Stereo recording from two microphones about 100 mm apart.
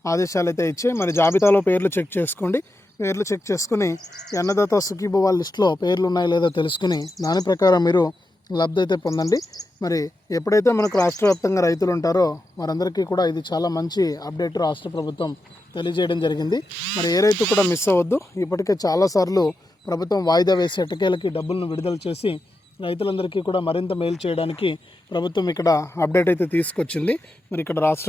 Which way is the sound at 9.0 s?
35° left (ahead or behind).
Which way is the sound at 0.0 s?
30° left (ahead or behind).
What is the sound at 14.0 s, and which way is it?
Speech, 40° left (ahead or behind).